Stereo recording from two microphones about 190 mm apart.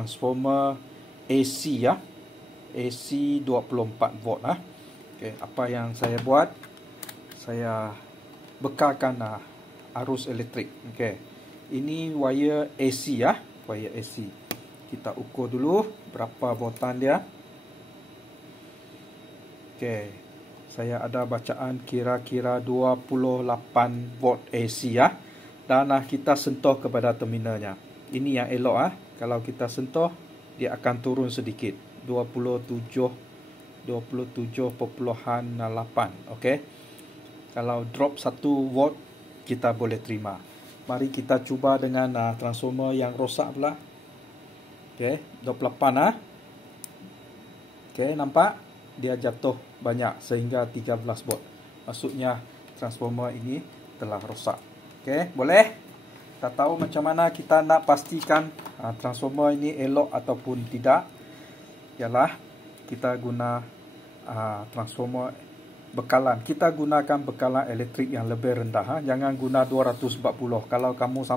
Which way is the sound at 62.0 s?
5° left (ahead or behind).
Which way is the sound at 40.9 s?
15° left (ahead or behind).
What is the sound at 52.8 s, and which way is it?
Speech, 15° left (ahead or behind).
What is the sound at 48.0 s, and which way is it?
Speech, 25° left (ahead or behind).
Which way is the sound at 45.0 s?
25° left (ahead or behind).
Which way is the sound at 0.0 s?
Centre (ahead or behind).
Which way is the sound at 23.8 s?
Centre (ahead or behind).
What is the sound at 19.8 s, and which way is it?
Speech, 5° left (ahead or behind).